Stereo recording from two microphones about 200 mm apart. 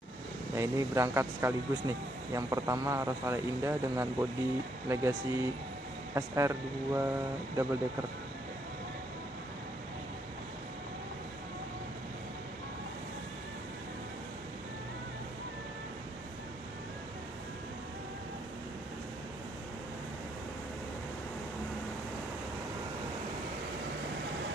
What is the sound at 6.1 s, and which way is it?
Speech, 15° right (ahead or behind).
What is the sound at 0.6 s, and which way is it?
Speech, 15° right (ahead or behind).